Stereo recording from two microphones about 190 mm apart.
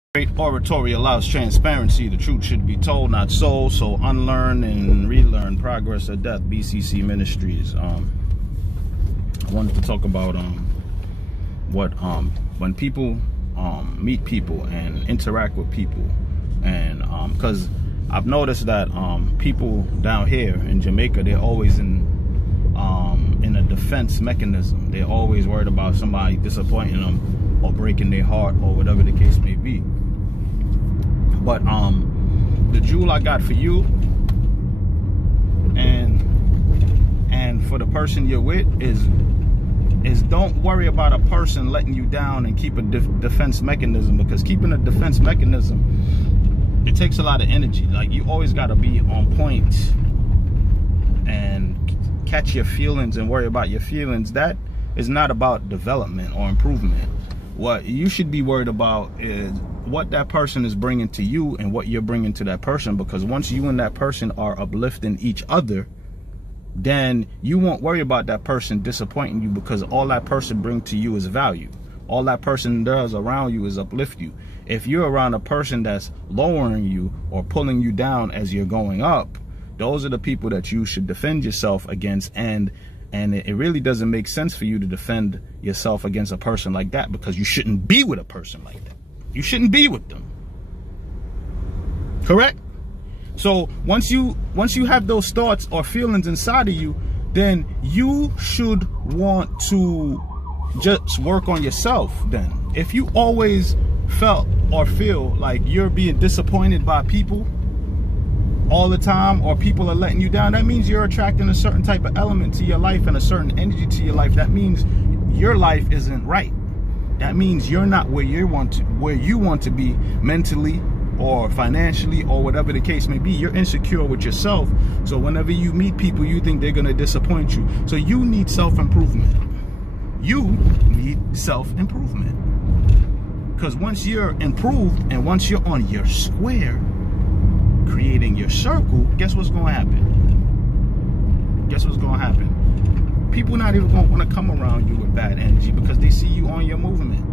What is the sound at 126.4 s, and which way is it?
Speech, 10° left (ahead or behind).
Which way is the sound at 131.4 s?
15° left (ahead or behind).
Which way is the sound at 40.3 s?
15° left (ahead or behind).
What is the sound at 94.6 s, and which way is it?
Speech, 10° left (ahead or behind).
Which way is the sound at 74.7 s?
15° left (ahead or behind).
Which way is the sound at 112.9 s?
10° left (ahead or behind).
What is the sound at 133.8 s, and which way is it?
Speech, 15° left (ahead or behind).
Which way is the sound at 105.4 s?
10° left (ahead or behind).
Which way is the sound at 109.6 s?
10° left (ahead or behind).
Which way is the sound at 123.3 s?
15° left (ahead or behind).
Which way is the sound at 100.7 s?
15° left (ahead or behind).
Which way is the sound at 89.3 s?
45° right (ahead or behind).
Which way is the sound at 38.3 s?
15° left (ahead or behind).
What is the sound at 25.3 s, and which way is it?
Speech, 10° left (ahead or behind).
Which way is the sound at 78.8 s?
15° left (ahead or behind).